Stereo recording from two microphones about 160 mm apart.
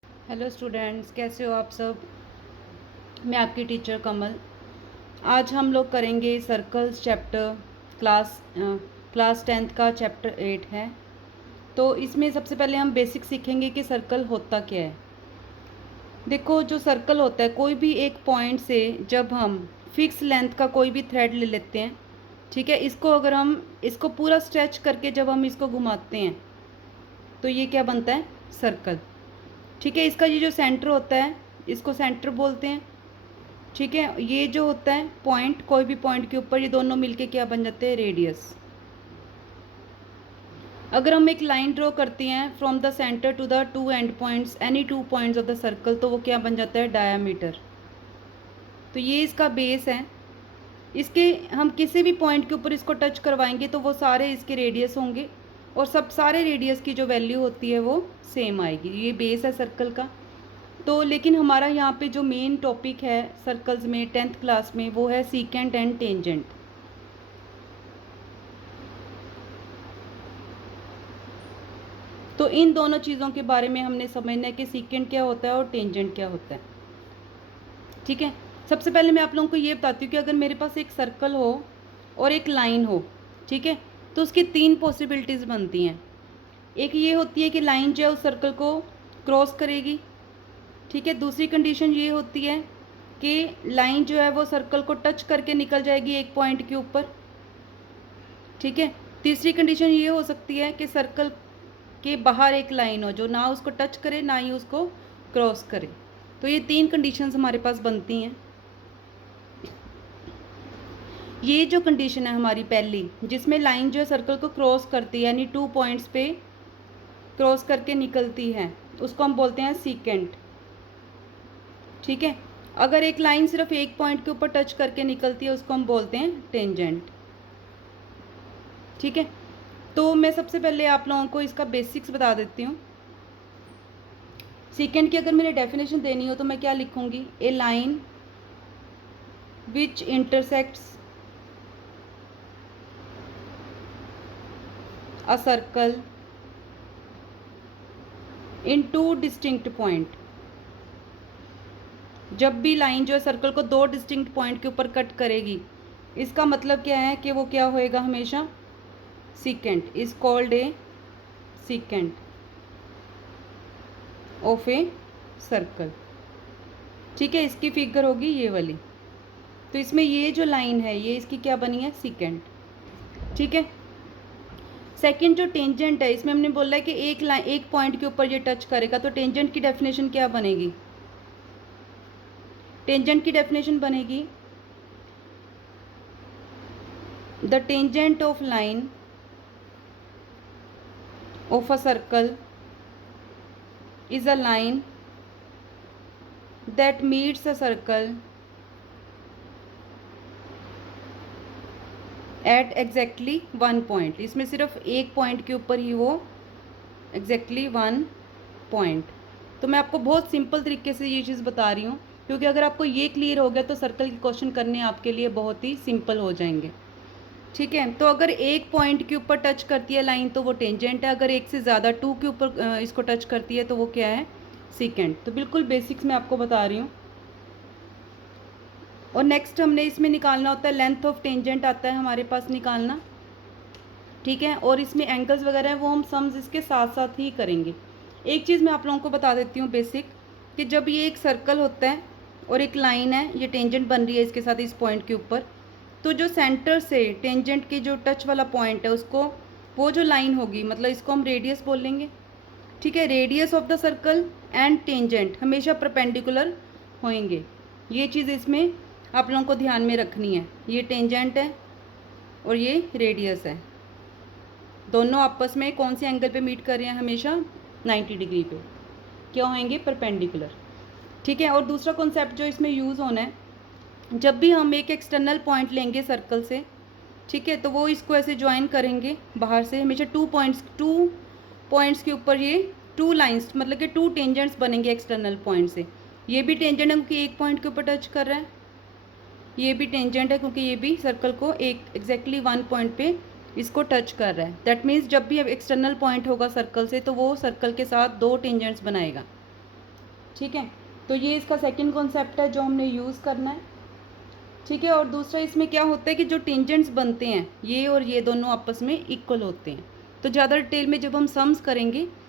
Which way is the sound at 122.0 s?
45° right (ahead or behind).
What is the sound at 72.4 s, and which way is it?
A woman's voice, 40° right (ahead or behind).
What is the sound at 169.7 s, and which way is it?
Speech, 40° right (ahead or behind).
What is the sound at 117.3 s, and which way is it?
A woman's voice, 45° right (ahead or behind).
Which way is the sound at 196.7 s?
45° right (ahead or behind).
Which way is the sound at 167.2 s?
45° right (ahead or behind).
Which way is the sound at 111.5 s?
50° right (ahead or behind).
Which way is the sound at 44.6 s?
50° right (ahead or behind).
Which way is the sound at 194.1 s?
45° right (ahead or behind).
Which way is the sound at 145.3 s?
45° right (ahead or behind).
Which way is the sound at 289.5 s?
55° right (ahead or behind).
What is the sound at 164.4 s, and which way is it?
Speech, 45° right (ahead or behind).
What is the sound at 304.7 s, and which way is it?
A woman's voice, 25° right (ahead or behind).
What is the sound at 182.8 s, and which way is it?
Speech, 45° right (ahead or behind).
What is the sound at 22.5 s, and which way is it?
A woman's voice, 50° right (ahead or behind).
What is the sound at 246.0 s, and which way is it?
A woman's voice, 55° right (ahead or behind).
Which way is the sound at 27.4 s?
45° right (ahead or behind).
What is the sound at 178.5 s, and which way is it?
Speech, 45° right (ahead or behind).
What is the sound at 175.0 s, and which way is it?
Speech, 45° right (ahead or behind).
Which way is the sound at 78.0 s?
45° right (ahead or behind).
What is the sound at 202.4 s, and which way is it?
A woman's voice, 50° right (ahead or behind).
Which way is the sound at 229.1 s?
50° right (ahead or behind).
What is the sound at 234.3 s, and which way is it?
A woman's voice, 50° right (ahead or behind).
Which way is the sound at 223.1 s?
55° right (ahead or behind).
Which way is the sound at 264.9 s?
50° right (ahead or behind).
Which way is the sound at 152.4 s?
45° right (ahead or behind).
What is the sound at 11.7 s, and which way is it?
Speech, 35° right (ahead or behind).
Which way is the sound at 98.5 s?
50° right (ahead or behind).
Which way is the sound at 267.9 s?
45° right (ahead or behind).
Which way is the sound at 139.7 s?
35° right (ahead or behind).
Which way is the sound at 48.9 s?
45° right (ahead or behind).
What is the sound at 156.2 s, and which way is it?
A woman's voice, 40° right (ahead or behind).